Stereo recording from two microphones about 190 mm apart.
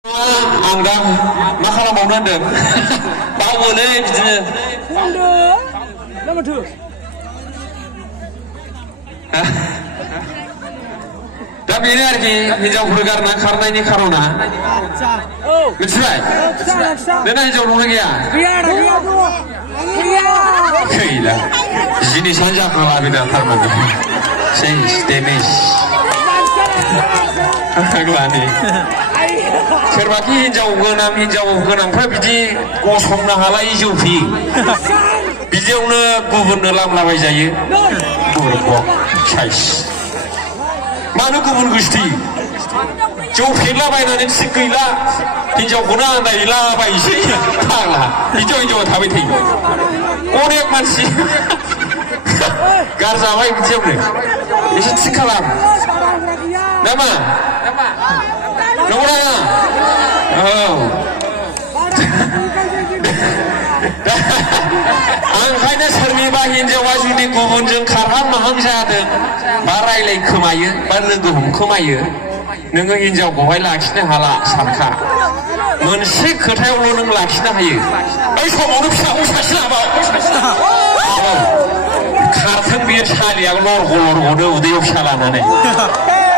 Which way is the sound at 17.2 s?
55° left (ahead or behind).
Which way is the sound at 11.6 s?
60° left (ahead or behind).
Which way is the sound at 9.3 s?
55° left (ahead or behind).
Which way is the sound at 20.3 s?
30° right (ahead or behind).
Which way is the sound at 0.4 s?
50° left (ahead or behind).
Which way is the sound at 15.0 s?
40° right (ahead or behind).